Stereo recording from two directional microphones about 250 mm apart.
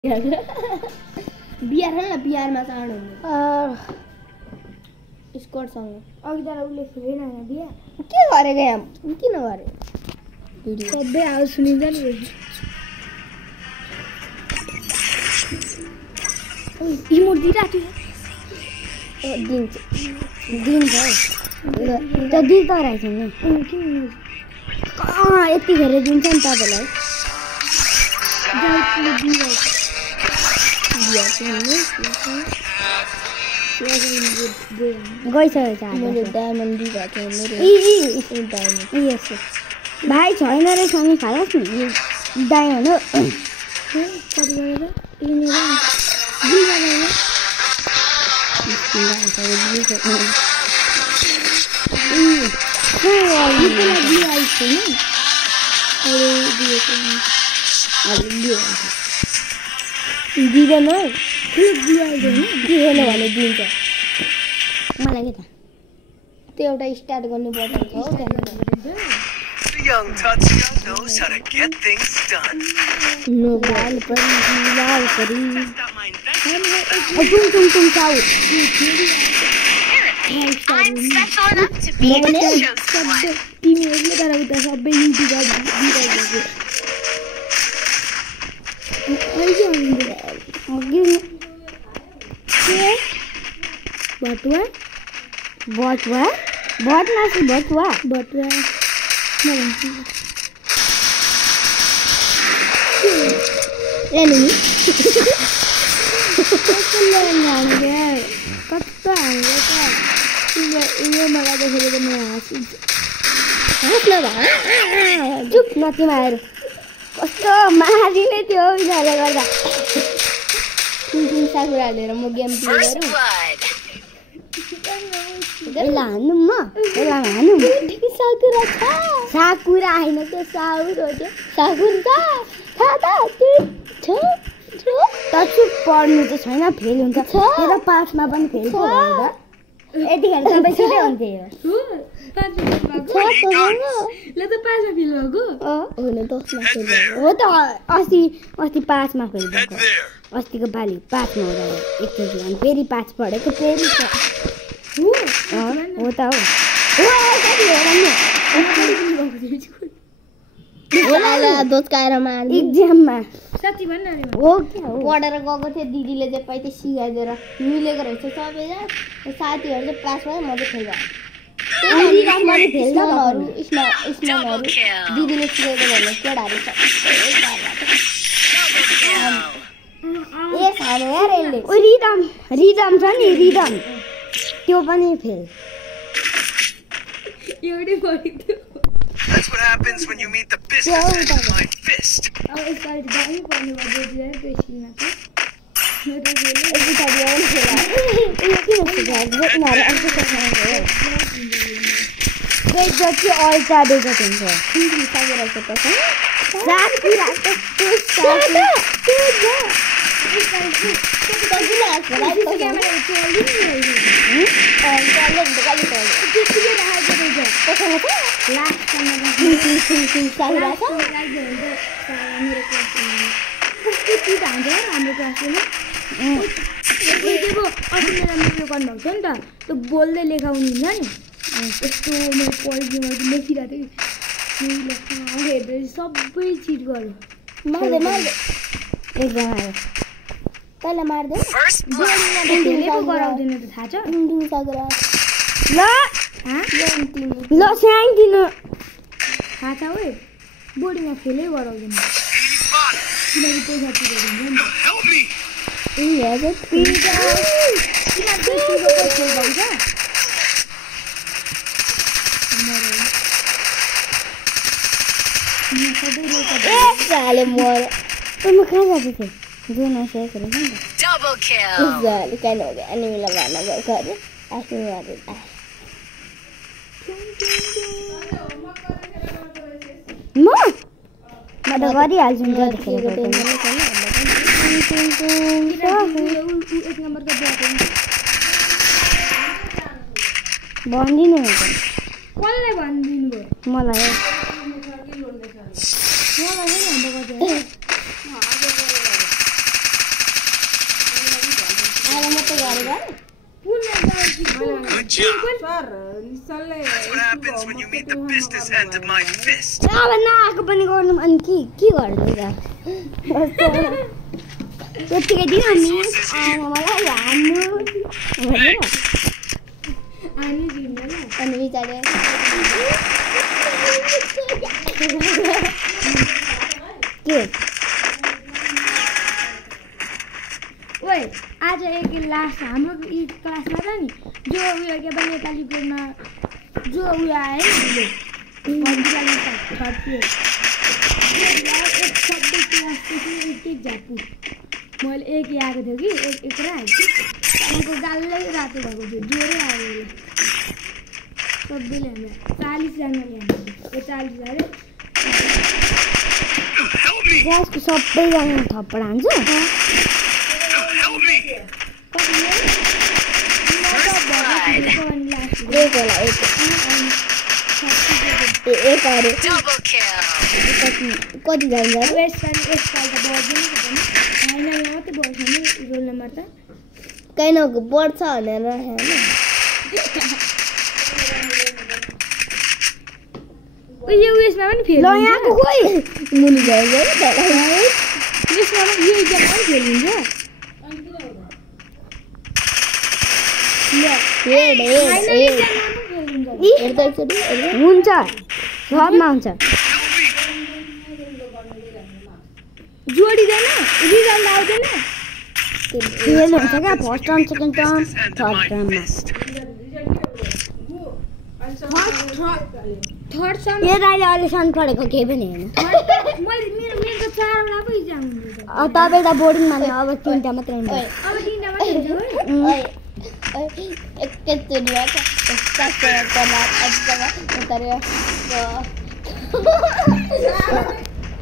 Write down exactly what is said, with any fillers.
बिहार है ना, बिहारमा चाड हुन्छ। स्कोरसँग अघि त उसले खेलेन हैन बिहा। के गरेको यहाँ? किन गरे? भिडियो सबै आवाज सुनिन्छ नि। ओइ इमोट दिइराथ्यो। ओ दिन्छ दिन्छ त दिइ त रहेछ नि। किन अँ यति धेरै दिन्छ नि तपाईलाई। जाइले दिइरहेछ बिहा चाहिँ गइसकेको छ। मैले डायमन्ड दिइरहेको छु। मेरो इ इ डायमन्ड यस भाइ छैन रहेछ नि। खालास् नि डायमन्ड हो। कति गरेर लिने दुई गरेर दिँदैन दिएन भने दिन्छ। मलाई के थाहा, त्यो एउटा स्टार्ट गर्नुपर्छ हो। Young Tatsuya knows how to get things done. No ball, but Lal curry. तुम तुम तुम जाओ। I'm special enough to be the chosen one. टीममेटले गरेको त सबै युट्युबर दिइरहेको छ। अहिले अघि के बटुवा बटुवा बटमा चाहिँ बटुवा बटुवा enemy कस्तो हान्छ यो मलाई देखेर म हाँसिन्छ। चुप नति मार कस्तो मारिने त्यो उनीहरूले गर्दा। कुन साकुरा हालेर म गेम प्ले गरौँ। यसलाई हान्नु म यसलाई हान्नु साकुरा छ। साकुरा होइन त्यो साउर हो। त्यो साकुर छ थाहा छ छ त चुप पढ्नु त छैन फेल हुन्छ। तेरो पाँचमा पनि फेल पो हुन्छ। यतिखेर सबै छिटै हुन्थ्यो। ल त पाँचमा फेल भएको होइन दसमा फेल हो त। अस्ति अस्ति पाँचमा फेल भएको। अस्तिको पालि पाँचमा हुँदा एकचोटि अनि फेरि पाँच पढेको फेरि हो त हो। इक्जाममा साँच्ची भन्न हो पढेर गएको थियो। दिदीले चाहिँ पाइ त्यो सिकाइदिएर मिलेको रहेछ सबैजना। साथीहरू चाहिँ पास भयो, म चाहिँ फेल भयो। दिदीले सिकाएको भन्ने केटाहरू रिदम रिदम छ नि रिदम त्यो पनि fail. That's what happens when you meet the business end of my fist. Oh, it's like that. You want to do that? Basically, Wait, just you all start doing things. Think you start your person? That you have to start. It's like this. Don't you laugh? Like this camera is holding you. Hmm? And tell them the quality. Just you have to do that. Okay. Last time I was thinking, sorry, I thought I did it. I'm going to put it down there. I'm going to बोल्दै लेखाउनु हुन्छ नि यस्तो म पढ्दिन लेखिरहेको थिएँ। हेर्दै सबै चिट गर्यो मार्दै मार्दै एकदम आयो तैँलाई मार्दै गोलीले पो गराउँदैन त थाहा छ टिङ सगरा ल ल स्याङ्दिन थाहा छ ओए बोर्डिङमा फेलै गराउँदैन किनकि पैसा तिरेर हुन्छ नि ए हजुर पिजा किन त्यतिको पैसा भन्छ ए साले मर म कहाँ जाँदै थिएँ जो नसकेको रहेछ नि त डबल किल साले कान हो गयो अनि मलाई भन्न गएको अरे आफ्नो गरेर म म त गरिहाल्छु नि जतिखेर एक नम्बरको भनिदिनु हुन्छ कसलाई भनिदिनु भयो मलाई मलाई नि हाम्रो गरे आले म त गरे गरे पुनः सर निसले अब नाको पनि गर्नु अनि के के गर्नु त त्यतिकै दिनु नि आमा मलाई हान्नु अनि जिम्मेल अनि बिचारे के ओए आज एक लास्ट हाम्रो क्लासमा त नि जो उयो के पनि नेपाली ग्रेडमा जो उयो आयो नि थर्टी एक सब्जेक्ट क्लास एक एक झापु मैले एक आएको थियो कि एक एक रात उनको गालै रातो भएको थियो जोरै आयो सबैले हामी चालीसजनाले हामी चालीसजना क्लासको सबैजना थप्पड हान्छ कति जान्छ रोल नम्बर त कहीँ न बढ्छ भनेर होइन यो उयसमा पनि फेल ल यहाँको खोइ मुनि गयो यसमा यो इक्जाम पनि फेल हुन्छ हेड हेड हेड हेर्दा एकचोटि हुन्छ सबमा हुन्छ जोडिँदैन रिजल्ट आउँदैन फेल हुन्छ क्या first term second term third टर्ममा third term यो राइले अहिलेसम्म पढेको केही पनि होइन तपाईँ त बोर्डिङमा नि अब तिनवटा मात्रै हुन्छ एकैचोटि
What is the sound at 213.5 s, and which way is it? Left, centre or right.
Speech, left.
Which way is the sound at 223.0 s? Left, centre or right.
Left.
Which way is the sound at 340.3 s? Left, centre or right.
Centre.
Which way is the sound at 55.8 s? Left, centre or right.
Left.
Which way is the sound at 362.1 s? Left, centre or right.
Left.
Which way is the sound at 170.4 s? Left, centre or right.
Centre.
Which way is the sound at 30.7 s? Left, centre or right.
Centre.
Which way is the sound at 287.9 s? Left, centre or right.
Centre.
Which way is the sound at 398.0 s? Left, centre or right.
Centre.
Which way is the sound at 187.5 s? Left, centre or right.
Left.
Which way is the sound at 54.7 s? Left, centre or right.
Left.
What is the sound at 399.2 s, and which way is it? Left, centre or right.
A child's voice, centre.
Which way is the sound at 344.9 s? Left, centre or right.
Left.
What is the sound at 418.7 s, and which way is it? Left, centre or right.
Speech, centre.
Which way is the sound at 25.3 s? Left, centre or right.
Centre.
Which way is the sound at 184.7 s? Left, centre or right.
Centre.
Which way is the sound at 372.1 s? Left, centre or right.
Left.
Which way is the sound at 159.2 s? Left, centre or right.
Left.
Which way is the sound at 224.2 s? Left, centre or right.
Left.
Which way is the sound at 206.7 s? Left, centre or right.
Centre.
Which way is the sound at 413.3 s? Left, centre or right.
Left.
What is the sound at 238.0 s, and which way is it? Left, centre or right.
Speech, centre.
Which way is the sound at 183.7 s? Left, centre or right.
Left.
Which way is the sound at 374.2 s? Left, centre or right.
Left.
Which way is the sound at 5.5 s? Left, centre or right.
Left.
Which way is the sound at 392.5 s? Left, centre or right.
Centre.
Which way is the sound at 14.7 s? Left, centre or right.
Centre.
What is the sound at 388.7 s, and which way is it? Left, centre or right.
Speech, left.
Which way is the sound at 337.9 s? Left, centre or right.
Centre.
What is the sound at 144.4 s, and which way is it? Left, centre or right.
A woman's voice, left.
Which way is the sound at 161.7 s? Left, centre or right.
Centre.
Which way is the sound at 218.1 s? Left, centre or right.
Left.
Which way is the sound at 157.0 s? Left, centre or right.
Centre.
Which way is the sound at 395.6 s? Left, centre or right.
Left.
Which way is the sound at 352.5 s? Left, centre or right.
Left.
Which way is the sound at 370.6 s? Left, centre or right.
Left.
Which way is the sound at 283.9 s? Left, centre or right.
Left.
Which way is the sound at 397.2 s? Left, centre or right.
Centre.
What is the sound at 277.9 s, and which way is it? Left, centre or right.
Clapping, left.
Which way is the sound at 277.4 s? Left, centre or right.
Centre.